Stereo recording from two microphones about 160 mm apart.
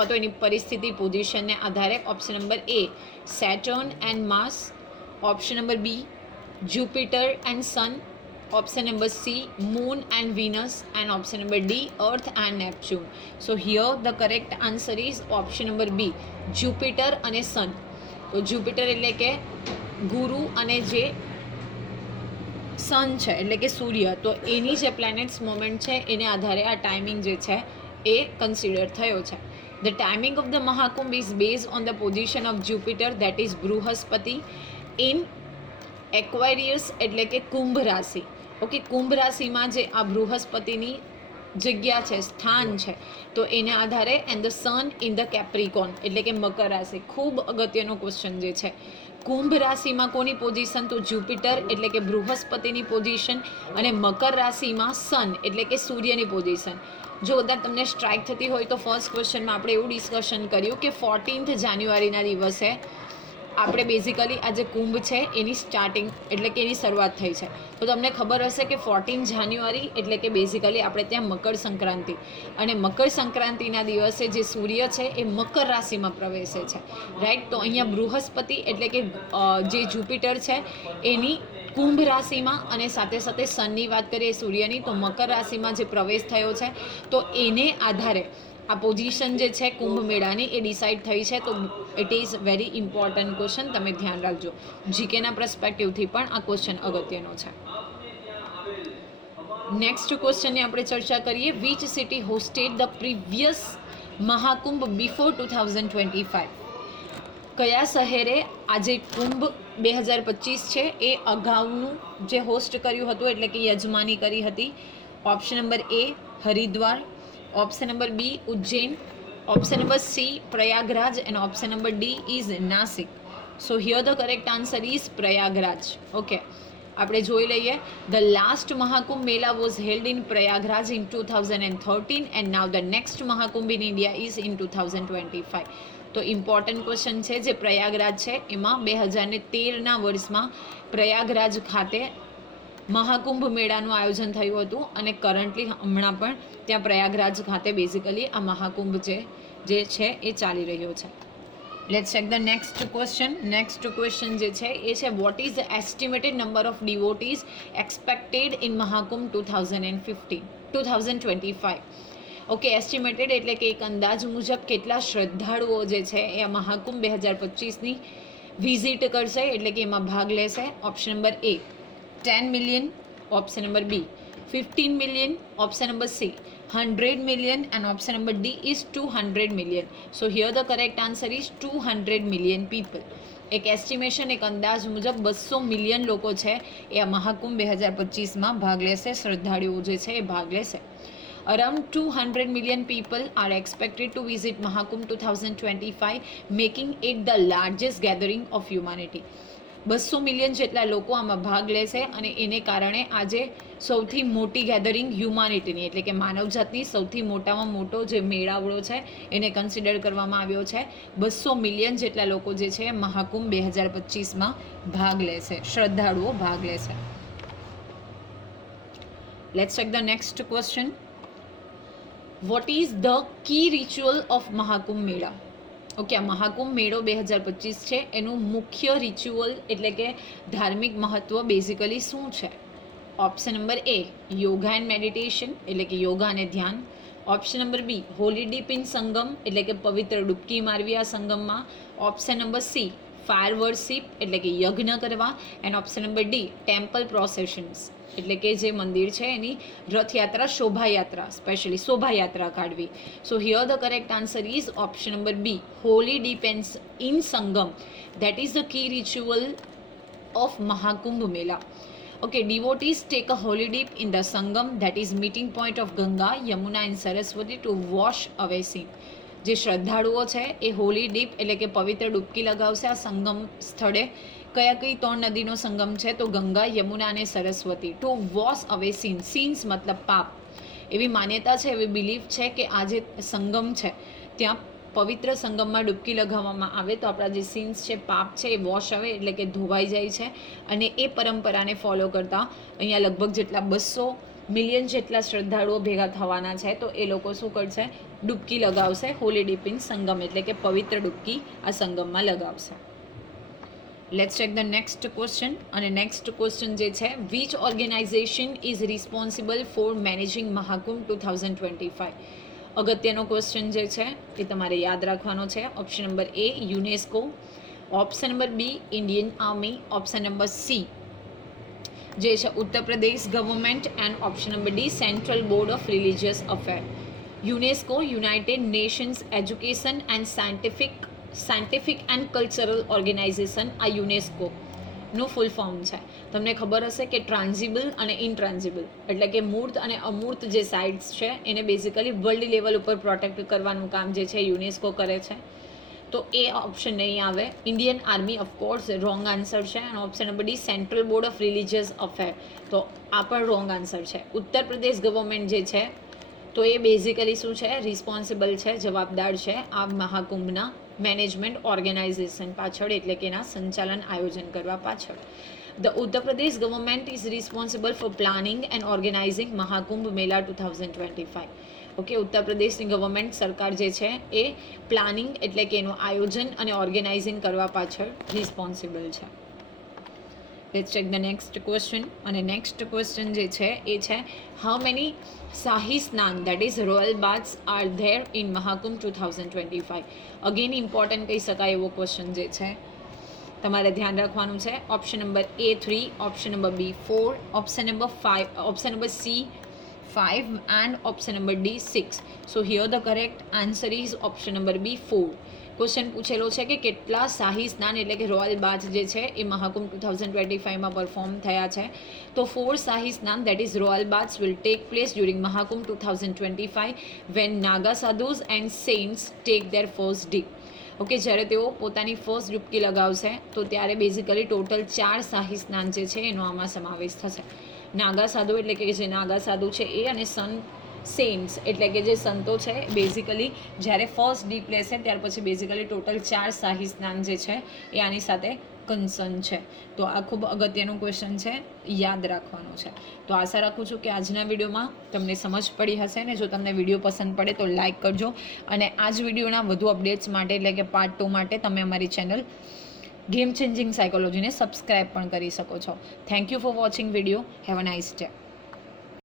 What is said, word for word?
તો એની પરિસ્થિતિ પોઝિશનને આધારે option number A સેટર્ન and mass, option number B Jupiter and son, option number C moon and Venus, and option number D earth and Neptune. So here the correct answer is option number B Jupiter and sun. So Jupiter એટલે કે ગુરુ અને જે સન છે એટલે કે સૂર્ય, તો એની જે પ્લેનેટ્સ મોમેન્ટ છે એને આધારે આ ટાઈમિંગ જે છે એ કન્સિડર થયો છે. The timing of the Mahakumbh is based on the position of Jupiter, that is Bruhaspati, in Aquarius એટલે કે કુંભ રાશિ. ઓકે, કુંભ રાશિમાં જે આ બૃહસ્પતિની જગ્યા છે, સ્થાન છે, તો એને આધારે and the sun in the Capricorn એટલે કે મકર રાશિ. ખૂબ અગત્યનો ક્વેશ્ચન જે છે, કુંભ રાશિમાં કોની પોઝિશન? તો જુપિટર એટલે કે બૃહસ્પતિની પોઝિશન, અને મકર રાશિમાં સન એટલે કે સૂર્યની પોઝિશન. જો કદાચ તમને સ્ટ્રાઇક થતી હોય તો ફર્સ્ટ ક્વેશ્ચનમાં આપણે એવું ડિસ્કશન કર્યું કે ફોર્ટીન્થ જાન્યુઆરીના દિવસે આપણે બેઝિકલી આ જે કુંભ છે એની સ્ટાર્ટિંગ એટલે કે એની શરૂઆત થઈ છે. તો તમને ખબર હશે કે ફોર્ટીન જાન્યુઆરી એટલે કે બેઝિકલી આપણે ત્યાં મકર સંક્રાંતિ, અને મકર સંક્રાંતિના દિવસે જે સૂર્ય છે એ મકર રાશિમાં પ્રવેશે છે, રાઈટ. તો અહીંયા બૃહસ્પતિ એટલે કે જે જુપિટર છે એની કુંભ રાશિમાં, અને સાથે સાથે સનની વાત કરીએ સૂર્યની, તો મકર રાશિમાં જે પ્રવેશ થયો છે તો એને આધારે આ પોઝિશન જે છે કુંભ મેળાની એ ડિસાઇડ થઈ છે. તો it is very important question, તમે ધ્યાન રાખજો. જીકેના પર્સપેક્ટિવથી પણ આ ક્વેશ્ચન અગત્યનો છે. નેક્સ્ટ ક્વેશ્ચનની આપણે ચર્ચા કરીએ. Which city hosted the previous Mahakumbh before two thousand twenty five? કયા શહેરે આજે કુંભ બે હજાર પચીસ છે એ અગાઉનું જે હોસ્ટ કર્યું હતું એટલે કે યજમાની કરી હતી? Option number A Haridwar, option number B Ujjain, option number C Prayagraj, and option number D is Nashik. So here the correct answer is Prayagraj. Okay, આપણે જોઈ લઈએ. ધ લાસ્ટ મહાકુંભ મેલા was held in Prayagraj in two thousand thirteen and now the next Mahakumbh in India is in two thousand twenty five. તો important question છે. જે પ્રયાગરાજ છે એમાં બે હજાર ને તેરના વર્ષમાં પ્રયાગરાજ ખાતે મહાકુંભ મેળાનું આયોજન થયું હતું, અને કરન્ટલી હમણાં પણ ત્યાં પ્રયાગરાજ ખાતે બેઝિકલી આ મહાકુંભ જે જે છે એ ચાલી રહ્યો છે. Let's check the next question. Next question જે છે એ છે what is the estimated number of ડિવોટીઝ expected in Mahakumbh two thousand fifteen to thousand twenty five? Okay, estimated એટલે કે એક અંદાજ મુજબ કેટલા શ્રદ્ધાળુઓ જે છે એ આ મહાકુંભ બે હજાર પચીસની વિઝિટ કરશે એટલે કે એમાં ભાગ લેશે? Option number A ten million, option number B fifteen million, option number C hundred million, and option number D is two hundred million. So here the correct answer is two hundred million people. એક estimation, એક અંદાજ મુજબ બસો million લોકો છે એ આ મહાકુંભ બે હજાર પચીસમાં ભાગ લેશે, શ્રદ્ધાળુઓ જે છે એ ભાગ લેશે. Around two hundred million people are expected to visit Mahakumbh twenty twenty-five, making it the largest gathering of humanity. બસો મિલિયન જેટલા લોકો આમાં ભાગ લેશે, અને એને કારણે આજે સૌથી મોટી ગેધરિંગ હ્યુમાનિટીની એટલે કે માનવજાતની સૌથી મોટામાં મોટો જે મેળાવડો છે એને કન્સિડર કરવામાં આવ્યો છે. બસો મિલિયન જેટલા લોકો જે છે મહાકુંભ બે હજાર પચીસમાં ભાગ લેશે, શ્રદ્ધાળુઓ ભાગ લેશે. Let's check the next question. What is the key ritual of Mahakumbh મેળા? ઓકે, આ મહાકુંભ મેળો બે હજાર પચીસ છે એનું મુખ્ય રિચ્યુઅલ એટલે કે ધાર્મિક મહત્વ બેઝિકલી શું છે? Option number A yoga and meditation એટલે કે યોગા અને ધ્યાન. Option number B Holi deep in સંગમ એટલે કે પવિત્ર ડૂબકી મારવી આ સંગમમાં. Option number C fire worship એટલે કે યજ્ઞ કરવા. And option number D temple પ્રોસેશન્સ એટલે કે જે મંદિર છે એની રથયાત્રા શોભાયાત્રા સ્પેશિયલી શોભાયાત્રા કાઢવી. સો here the correct answer is option number B Holi deep in Sangam. That is the key ritual of Mahakubh Mela. Okay, devotees take a holy dip in the Sangam, that is meeting point of Ganga, Yamuna and Saraswati to wash away sin. જે શ્રદ્ધાળુઓ છે એ Holi deep એટલે કે પવિત્ર ડૂબકી લગાવશે આ સંગમ સ્થળે. કયા કઈ ત્રણ નદીનો સંગમ છે? તો ગંગા, યમુના અને સરસ્વતી. ટુ વોશ અવે સીન. સીન્સ મતલબ પાપ. એવી માન્યતા છે, એવી બિલીફ છે કે આ જે સંગમ છે ત્યાં પવિત્ર સંગમમાં ડૂબકી લગાવવામાં આવે તો આપણા જે સીન્સ છે, પાપ છે એ વોશ આવે એટલે કે ધોવાઈ જાય છે. અને એ પરંપરાને ફોલો કરતાં અહીંયા લગભગ જેટલા બસો મિલિયન જેટલા શ્રદ્ધાળુઓ ભેગા થવાના છે તો એ લોકો શું કરશે? ડૂબકી લગાવશે હોલી ડીપ ઇન સંગમ એટલે કે પવિત્ર ડૂબકી આ સંગમમાં લગાવશે. Let's take the next question. અને નેક્સ્ટ ક્વેશ્ચન જે છે which organisation is responsible four managing Mahakumbh two thousand twenty five. અગત્યનો ક્વેશ્ચન જે છે એ તમારે યાદ રાખવાનો છે. ઓપ્શન નંબર એ યુનેસ્કો. ઓપ્શન નંબર બી Indian army. Option number C જે છે Uttar Pradesh government. And option number D central board of religious affair. UNESCO United Nations education and scientific scientific and cultural organisation આ યુનેસ્કોનું full form છે. તમને ખબર હશે કે ટ્રાન્ઝિબલ અને ઇનટ્રાન્ઝિબલ એટલે કે મૂર્ત અને અમૂર્ત જે સાઇટ્સ છે એને બેઝિકલી વર્લ્ડ લેવલ ઉપર પ્રોટેક્ટ કરવાનું કામ જે છે યુનેસ્કો કરે છે. તો એ ઓપ્શન નહીં આવે. Indian army of course wrong answer છે. અને option number D central board of religious affair તો આ પણ રોંગ આન્સર છે. ઉત્તર પ્રદેશ ગવર્મેન્ટ જે છે તો એ બેઝિકલી શું છે? રિસ્પોન્સિબલ છે, જવાબદાર છે આ મહાકુંભના મેનેજમેન્ટ ઓર્ગેનાઇઝેશન પાછળ એટલે કે એના સંચાલન આયોજન કરવા પાછળ. The Uttar Pradesh government is responsible for planning and organizing Mahakumbh Mela two thousand twenty five. Okay, ઉત્તર પ્રદેશની ગવર્મેન્ટ સરકાર જે છે એ પ્લાનિંગ એટલે કે એનું આયોજન અને ઓર્ગેનાઇઝિંગ કરવા પાછળ રિસ્પોન્સિબલ છે. Let's check the next question. અને નેક્સ્ટ ક્વેશ્ચન જે છે એ છે હાઉ મેની શાહી સ્નાન that is royal બાથ્સ are there in Mahakumbh two thousand twenty five. Again important કહી શકાય એવો ક્વેશ્ચન જે છે તમારે ધ્યાન રાખવાનું છે. Option number A three, option number B four, option number five, option number C five and option number D six. So here the correct answer is option number B four. Question પૂછેલો છે કે કેટલા શાહી સ્નાન એટલે કે royal બાથ જે છે એ Mahakumbh two thousand twenty ફાઇવમાં perform થયા છે. તો ફોર શાહી સ્નાન that is royal બાથ્સ will take place during Mahakumbh two thousand twenty five van Naga sadhus and saints tech there first deep. Okay, જ્યારે તેઓ પોતાની ફર્સ્ટ ડૂબકી લગાવશે તો ત્યારે બેઝિકલી ટોટલ ચાર શાહી સ્નાન જે છે એનો આમાં સમાવેશ થશે. નાગા સાધુ એટલે કે જે નાગા સાધુ છે એ અને સન સેન્ટ્સ એટલે કે જે સંતો છે બેઝિકલી જ્યારે ફર્સ્ટ ડીપ લેશે ત્યાર પછી બેઝિકલી ટોટલ ચાર શાહી સ્નાન જે છે એ આની સાથે કન્સર્ન છે. તો આ ખૂબ અગત્યનું ક્વેશ્ચન છે, યાદ રાખવાનું છે. તો આશા રાખું છું કે આજના વિડીયોમાં તમને સમજ પડી હશે ને જો તમને વિડીયો પસંદ પડે તો લાઇક કરજો. અને આ જ વિડીયોના વધુ અપડેટ્સ માટે એટલે કે પાર્ટ ટુ માટે તમે અમારી ચેનલ ગેમ ચેન્જિંગ સાયકોલોજીને સબસ્ક્રાઈબ પણ કરી શકો છો. Thank you for watching video. Have a nice day.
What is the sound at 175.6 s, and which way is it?
Speech, 30° left (ahead or behind).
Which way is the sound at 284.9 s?
35° left (ahead or behind).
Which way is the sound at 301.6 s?
35° left (ahead or behind).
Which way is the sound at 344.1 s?
30° left (ahead or behind).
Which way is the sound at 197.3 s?
40° left (ahead or behind).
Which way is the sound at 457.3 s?
40° left (ahead or behind).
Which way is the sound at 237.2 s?
35° left (ahead or behind).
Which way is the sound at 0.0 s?
35° left (ahead or behind).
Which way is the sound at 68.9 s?
35° left (ahead or behind).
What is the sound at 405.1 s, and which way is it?
A woman's voice, 30° left (ahead or behind).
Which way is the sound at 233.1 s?
35° left (ahead or behind).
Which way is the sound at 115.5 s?
65° left (ahead or behind).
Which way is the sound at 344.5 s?
30° left (ahead or behind).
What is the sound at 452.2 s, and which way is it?
A woman's voice, 55° left (ahead or behind).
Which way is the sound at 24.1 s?
35° left (ahead or behind).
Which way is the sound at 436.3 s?
40° left (ahead or behind).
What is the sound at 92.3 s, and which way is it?
A woman's voice, 40° left (ahead or behind).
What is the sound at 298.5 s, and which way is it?
A woman's voice, 35° left (ahead or behind).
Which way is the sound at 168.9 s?
30° left (ahead or behind).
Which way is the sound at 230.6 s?
40° left (ahead or behind).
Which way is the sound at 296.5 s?
45° left (ahead or behind).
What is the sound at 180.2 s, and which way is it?
Speech, 35° left (ahead or behind).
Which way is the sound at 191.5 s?
35° left (ahead or behind).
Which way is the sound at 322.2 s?
35° left (ahead or behind).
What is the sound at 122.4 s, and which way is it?
A woman's voice, 40° left (ahead or behind).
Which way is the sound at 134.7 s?
35° left (ahead or behind).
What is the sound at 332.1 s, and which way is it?
A woman's voice, 30° left (ahead or behind).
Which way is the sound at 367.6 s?
30° left (ahead or behind).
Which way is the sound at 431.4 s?
30° left (ahead or behind).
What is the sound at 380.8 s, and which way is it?
A woman's voice, 35° left (ahead or behind).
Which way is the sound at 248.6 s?
30° left (ahead or behind).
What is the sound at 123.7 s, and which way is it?
A woman's voice, 55° left (ahead or behind).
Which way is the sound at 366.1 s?
30° left (ahead or behind).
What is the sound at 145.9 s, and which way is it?
A woman's voice, 50° left (ahead or behind).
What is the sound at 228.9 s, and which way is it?
A woman's voice, 30° left (ahead or behind).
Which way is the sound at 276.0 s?
35° left (ahead or behind).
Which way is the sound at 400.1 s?
45° left (ahead or behind).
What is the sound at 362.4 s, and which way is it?
A woman's voice, 30° left (ahead or behind).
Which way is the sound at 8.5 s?
30° left (ahead or behind).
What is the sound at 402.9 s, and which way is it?
A woman's voice, 45° left (ahead or behind).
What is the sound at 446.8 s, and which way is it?
A woman's voice, 75° left (ahead or behind).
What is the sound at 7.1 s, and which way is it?
A woman's voice, 30° left (ahead or behind).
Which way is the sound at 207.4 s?
35° left (ahead or behind).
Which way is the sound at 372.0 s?
30° left (ahead or behind).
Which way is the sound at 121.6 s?
60° left (ahead or behind).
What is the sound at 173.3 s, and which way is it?
Speech, 35° left (ahead or behind).